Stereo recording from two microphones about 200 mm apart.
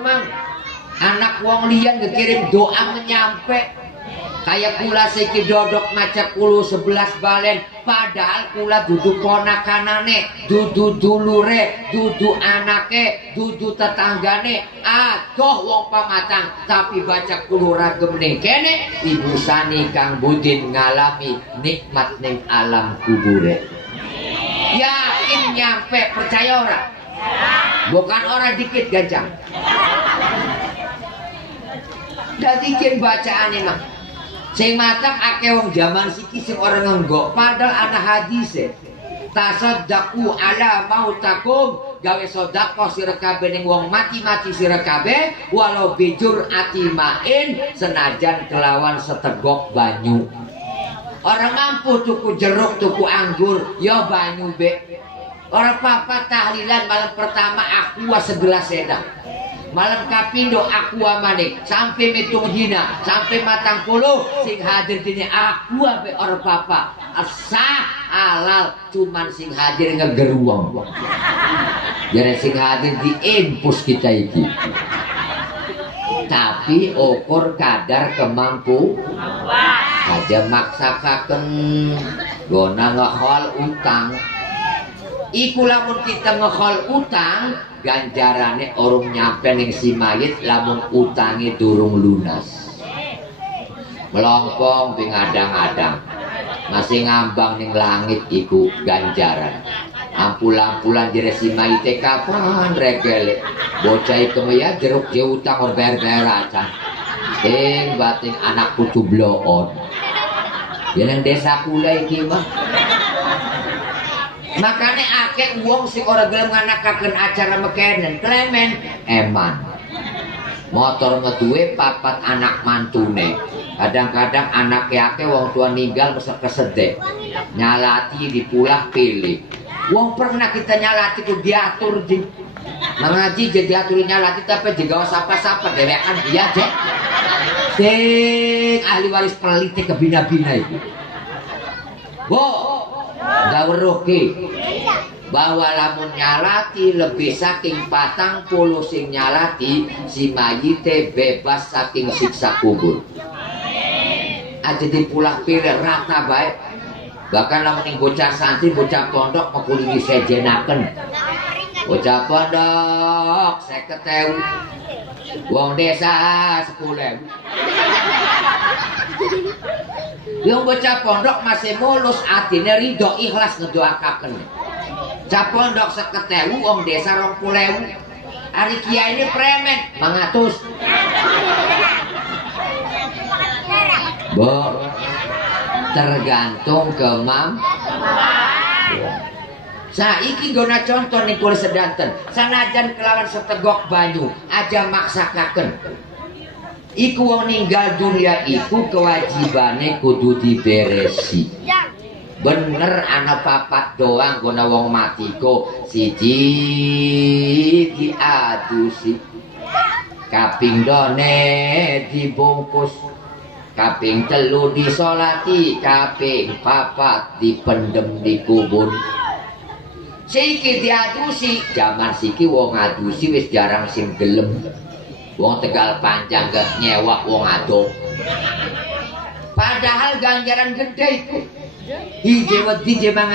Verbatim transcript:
Mang anak wong liyan ngekirim doa menyampe kayak kula siki dodok macet puluh sebelas balen padahal kula duduk ponakanane dudu dulure dudu anake dudu tetanggane adoh wong pamatang tapi baca kulo ragemne kene Ibu Sani Kang Budin ngalami nikmat ning alam kubure. Yakin nyampe percaya ora? Bukan orang dikit gajah. Dadikin bacaan mah. Sing matang akeh wong zaman siki sing orang ngenggok padahal ana hadise. Tasaddaqu ala mautakum gawe sedekah sira kabeh ning wong mati-mati sira kabeh walau bijur atimain senajan kelawan setegok banyu. Orang mampu tuku jeruk tuku anggur ya banyu be. Orang papa tahlilan malam pertama aqua segelas sedang. Malam kapindo aqua manik sampai mitung hina sampai matang puluh sing hadir dini aqua be orang papa asah halal cuman sing hadir ngegeruang. Jadi sing hadir di impus kita iki. Tapi ukur kadar kemampu aja maksakaken gona ngehol utang. Iku lamun kita ngehol utang ganjarane orang nyampe ning si mayit lamun utangi durung lunas melompong di ngadang-adang masih ngambang ning langit iku ganjaran ampul-ampulan jere si mayite kapan regele bocah iku ya jeruk je utang or bayar-bayar acan ing bating anak putu bloon yang desa kula iki mah. Makanya akeh wong sing ora gelem nganakaken acara mekenen klemen eman motor ngeduwe papat anak mantune kadang-kadang anak akeh wong tua ninggal mesek kesedek nyalati dipulah pilih wong pernah kita nyalati ku diatur di mengaji jadi atur nyalati tapi digawa sapa-sapa dewekan dia aja sing ahli waris pelite kebina-bina itu wo gak weruki bahwa lamun nyalati lebih saking patang puluh sing nyalati si mayite bebas saking siksa kubur aja dipulah pilih rata baik bahkan lamun yang bocah santri bocah pondok mengkulingi sejenaken bocah pondok saya ketemu wong desa sepuluh yang bocah pondok masih mulus artinya ridho ikhlas ngedoakaken cah pondok seketewu wong desa rong pulewu hari kia ini premen mangatus bo tergantung kemam saiki gona contoh nih kulit sedanten sanajan kelawan setegok banyu aja maksakaken iku wong ninggal dunia iku kewajibane kudu diberesi bener anak papat doang guna wong mati ko siji diadusi kapindone dibungkus kaping telu disolati kaping papat dipendem di kubur siki diadusi zaman siki wong adusi wis jarang sing gelem wong Tegal Panjang gak nyewa wong ado padahal ganjaran gede itu hije wedi je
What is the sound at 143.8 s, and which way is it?
A man's voice, 45° left (ahead or behind).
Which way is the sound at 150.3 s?
45° left (ahead or behind).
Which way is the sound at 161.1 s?
30° right (ahead or behind).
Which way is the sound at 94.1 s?
45° left (ahead or behind).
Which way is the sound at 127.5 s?
45° left (ahead or behind).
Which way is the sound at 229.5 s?
45° left (ahead or behind).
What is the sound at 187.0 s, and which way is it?
A man's voice, 45° left (ahead or behind).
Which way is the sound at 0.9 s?
45° left (ahead or behind).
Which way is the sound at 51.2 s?
45° left (ahead or behind).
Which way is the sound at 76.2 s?
45° left (ahead or behind).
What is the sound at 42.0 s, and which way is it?
A man's voice, 45° left (ahead or behind).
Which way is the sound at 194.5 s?
45° left (ahead or behind).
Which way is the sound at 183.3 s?
15° right (ahead or behind).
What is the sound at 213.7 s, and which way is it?
A man's voice, 45° left (ahead or behind).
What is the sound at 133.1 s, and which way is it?
Speech, 45° left (ahead or behind).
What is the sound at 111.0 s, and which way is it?
A man's voice, 45° left (ahead or behind).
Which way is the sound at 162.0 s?
45° left (ahead or behind).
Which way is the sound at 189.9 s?
45° left (ahead or behind).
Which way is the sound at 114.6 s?
45° left (ahead or behind).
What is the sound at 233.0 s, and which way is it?
A man's voice, 45° left (ahead or behind).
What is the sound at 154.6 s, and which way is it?
A man's voice, 45° left (ahead or behind).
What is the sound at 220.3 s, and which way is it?
A man's voice, 45° left (ahead or behind).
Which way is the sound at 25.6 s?
45° left (ahead or behind).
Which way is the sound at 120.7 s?
45° left (ahead or behind).